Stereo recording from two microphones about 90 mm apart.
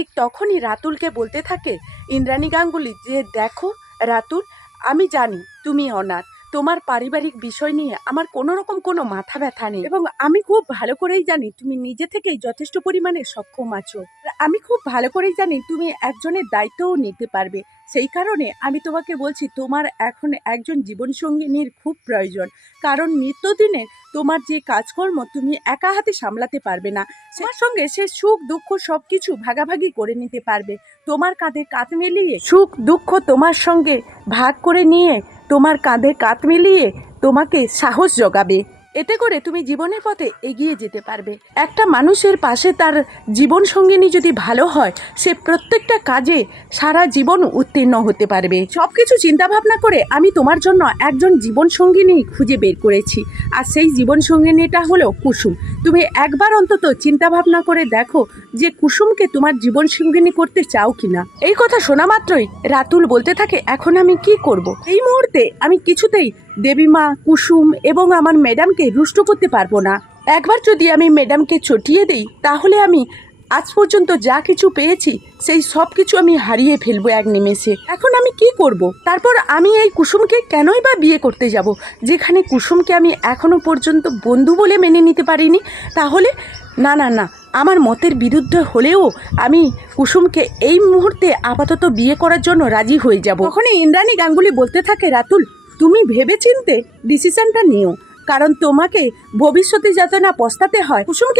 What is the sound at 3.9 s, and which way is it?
Speech, 40° right (ahead or behind).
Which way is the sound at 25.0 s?
45° right (ahead or behind).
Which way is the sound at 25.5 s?
60° right (ahead or behind).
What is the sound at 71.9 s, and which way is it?
Speech, 55° right (ahead or behind).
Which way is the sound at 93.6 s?
40° right (ahead or behind).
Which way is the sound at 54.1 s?
50° right (ahead or behind).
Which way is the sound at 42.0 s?
60° right (ahead or behind).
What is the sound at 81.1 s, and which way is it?
A woman's voice, 55° right (ahead or behind).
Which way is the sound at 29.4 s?
40° right (ahead or behind).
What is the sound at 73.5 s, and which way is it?
Speech, 35° right (ahead or behind).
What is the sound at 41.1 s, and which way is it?
Speech, 45° right (ahead or behind).